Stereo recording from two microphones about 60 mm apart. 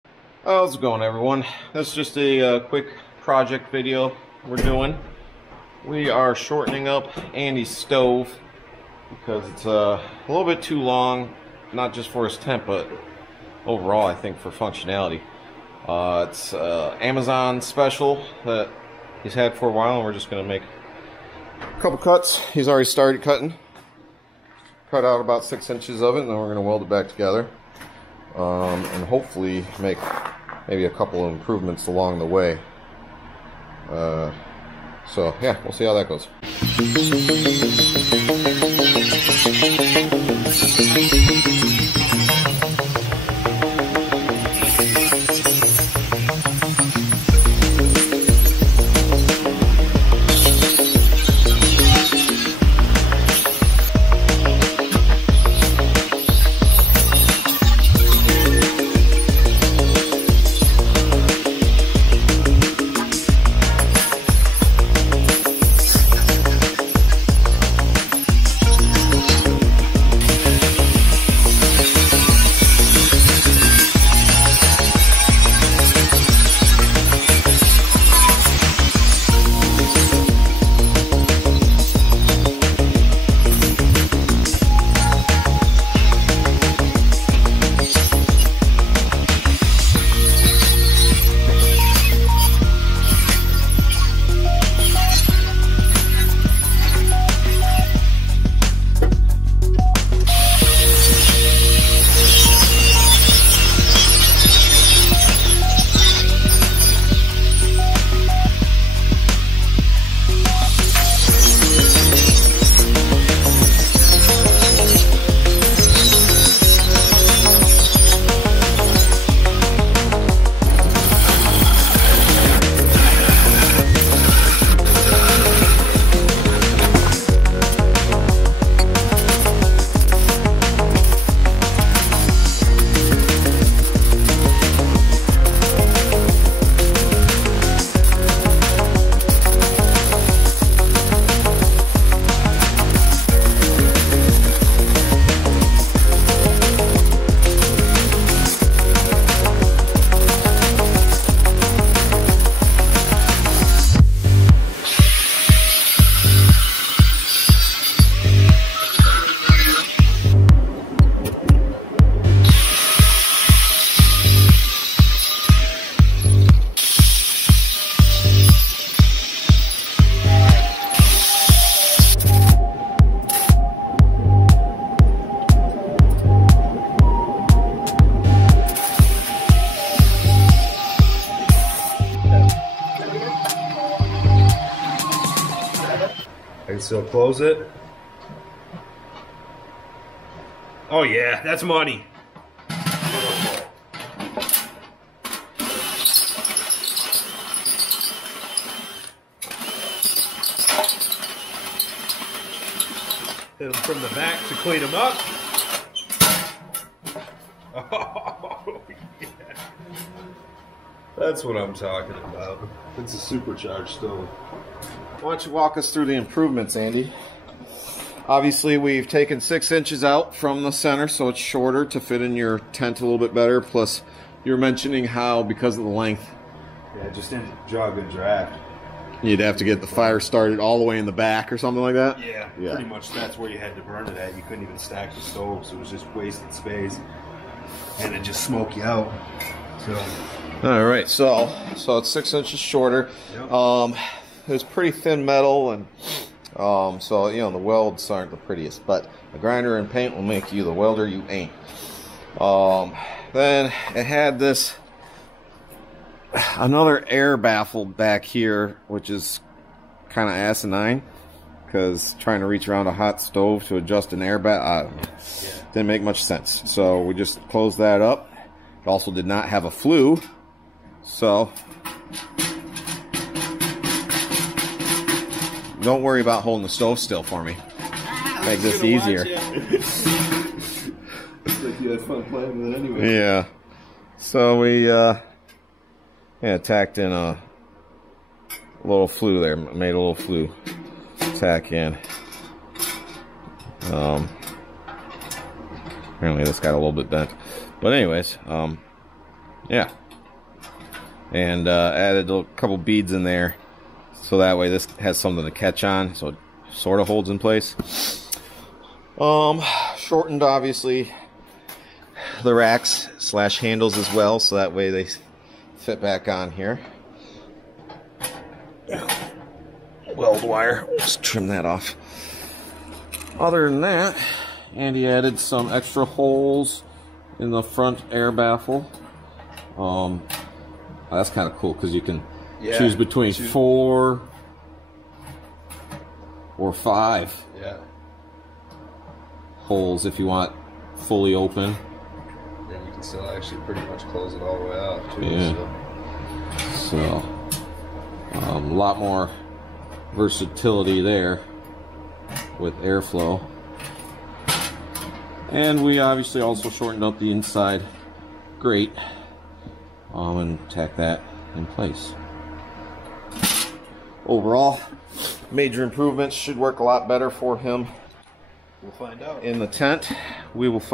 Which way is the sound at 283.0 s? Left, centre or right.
Left.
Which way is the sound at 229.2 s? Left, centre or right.
Centre.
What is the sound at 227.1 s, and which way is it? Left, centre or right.
Speech, right.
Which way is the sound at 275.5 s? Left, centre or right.
Centre.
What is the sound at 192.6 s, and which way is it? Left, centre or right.
Sewing machine, centre.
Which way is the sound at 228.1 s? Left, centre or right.
Right.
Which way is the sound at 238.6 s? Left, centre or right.
Centre.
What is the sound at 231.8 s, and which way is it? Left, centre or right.
Speech, centre.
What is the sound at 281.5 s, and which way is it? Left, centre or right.
Speech, centre.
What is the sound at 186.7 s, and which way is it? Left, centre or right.
A man's voice, centre.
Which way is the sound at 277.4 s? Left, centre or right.
Centre.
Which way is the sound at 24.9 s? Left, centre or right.
Centre.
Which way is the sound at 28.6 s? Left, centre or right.
Centre.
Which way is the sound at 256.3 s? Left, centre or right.
Left.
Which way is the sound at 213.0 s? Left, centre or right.
Centre.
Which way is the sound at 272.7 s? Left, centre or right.
Centre.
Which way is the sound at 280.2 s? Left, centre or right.
Left.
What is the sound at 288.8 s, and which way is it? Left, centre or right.
Speech, left.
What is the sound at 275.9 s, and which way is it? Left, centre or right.
Speech, centre.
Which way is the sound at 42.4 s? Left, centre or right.
Left.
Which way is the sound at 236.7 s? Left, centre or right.
Centre.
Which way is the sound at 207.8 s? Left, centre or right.
Centre.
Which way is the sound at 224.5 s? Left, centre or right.
Centre.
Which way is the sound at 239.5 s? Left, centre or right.
Centre.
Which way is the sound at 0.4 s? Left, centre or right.
Centre.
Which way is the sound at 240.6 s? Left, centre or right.
Centre.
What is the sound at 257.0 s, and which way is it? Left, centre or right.
Speech, left.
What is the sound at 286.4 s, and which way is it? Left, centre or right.
Speech, left.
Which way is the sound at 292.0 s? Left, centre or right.
Centre.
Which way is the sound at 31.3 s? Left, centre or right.
Right.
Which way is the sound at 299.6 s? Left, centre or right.
Left.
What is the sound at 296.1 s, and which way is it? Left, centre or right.
Speech, left.